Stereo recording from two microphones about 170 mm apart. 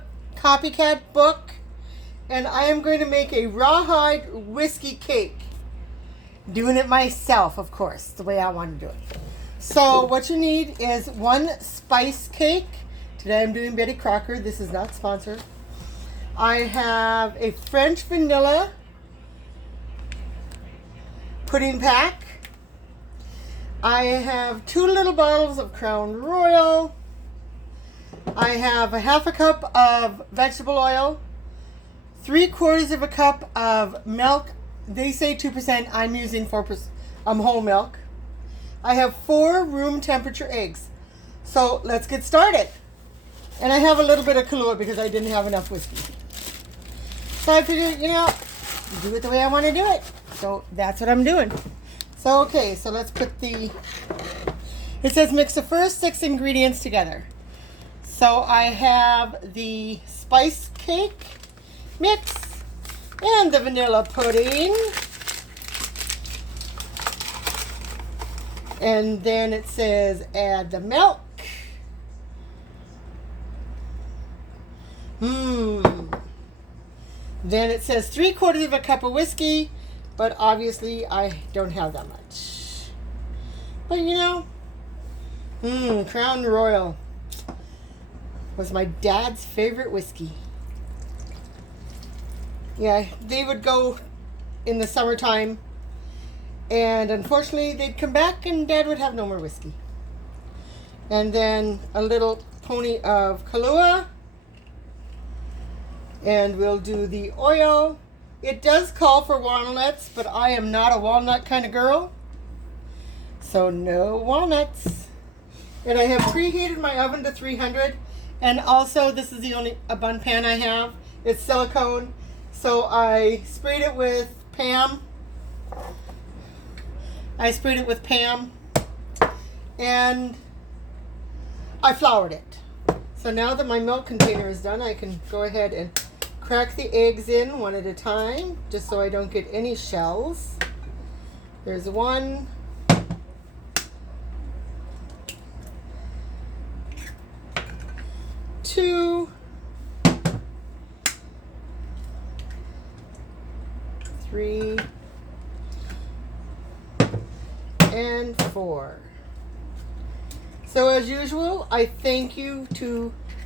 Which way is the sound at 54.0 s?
40° left (ahead or behind).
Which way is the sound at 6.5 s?
20° right (ahead or behind).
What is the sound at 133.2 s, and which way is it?
A woman's voice, 35° right (ahead or behind).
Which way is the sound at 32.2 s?
15° right (ahead or behind).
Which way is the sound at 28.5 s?
15° right (ahead or behind).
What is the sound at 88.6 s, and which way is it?
A woman's voice, 40° right (ahead or behind).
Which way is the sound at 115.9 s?
35° right (ahead or behind).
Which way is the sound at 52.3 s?
25° right (ahead or behind).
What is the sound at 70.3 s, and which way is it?
Speech, 40° right (ahead or behind).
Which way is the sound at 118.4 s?
40° right (ahead or behind).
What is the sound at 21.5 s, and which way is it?
Speech, 15° right (ahead or behind).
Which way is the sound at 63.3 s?
35° right (ahead or behind).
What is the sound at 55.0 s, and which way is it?
Speech, 30° right (ahead or behind).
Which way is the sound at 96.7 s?
35° right (ahead or behind).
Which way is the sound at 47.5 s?
20° right (ahead or behind).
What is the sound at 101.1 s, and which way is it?
Speech, 35° right (ahead or behind).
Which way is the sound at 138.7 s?
35° right (ahead or behind).